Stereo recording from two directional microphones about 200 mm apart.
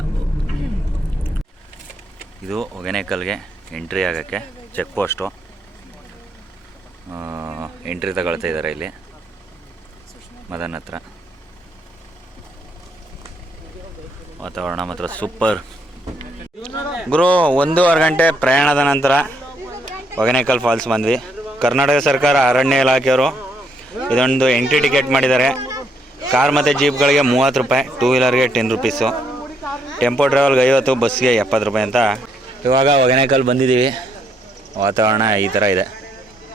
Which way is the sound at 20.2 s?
5° left (ahead or behind).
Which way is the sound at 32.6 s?
25° right (ahead or behind).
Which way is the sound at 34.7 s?
15° right (ahead or behind).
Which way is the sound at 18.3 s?
5° left (ahead or behind).